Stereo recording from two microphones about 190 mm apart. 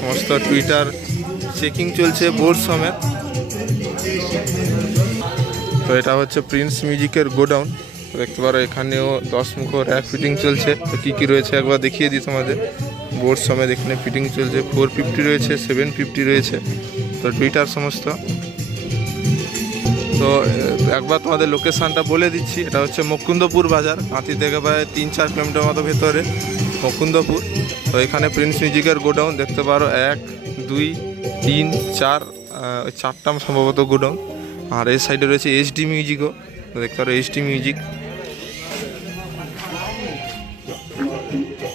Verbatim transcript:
সমস্ত Twitter checking চলছে board সমেত। তো এটা হচ্ছে প্রিন্স মিউজিকের গোডাউন, দেখতে পারো এখানেও দশ মুখো র্যাক ফিটিং চলছে। তো কী কী রয়েছে একবার দেখিয়ে দিই তোমাদের। বোর্ড সমেত এখানে ফিটিং চলছে, ফোর ফিফটি রয়েছে, সেভেন ফিফটি রয়েছে, তো টুইটার সমস্ত। তো একবার তোমাদের লোকেশানটা বলে দিচ্ছি, এটা হচ্ছে মুকুন্দপুর বাজার, কাঁথি থেকে প্রায় তিন চার কিলোমিটার মতো ভেতরে মুকুন্দপুর। তো এখানে প্রিন্স মিউজিকের গোডাউন দেখতে পারো, এক দুই তিন চার চারটা সম্ভবত গোডাউন। আর এই সাইডে রয়েছে এইচডি মিউজিকও, দেখতে পারো এইচডি মিউজিক।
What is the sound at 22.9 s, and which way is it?
Speech, 15° right (ahead or behind).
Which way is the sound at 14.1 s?
5° right (ahead or behind).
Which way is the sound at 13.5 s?
15° right (ahead or behind).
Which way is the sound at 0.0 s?
5° right (ahead or behind).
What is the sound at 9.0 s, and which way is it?
Speech, 10° right (ahead or behind).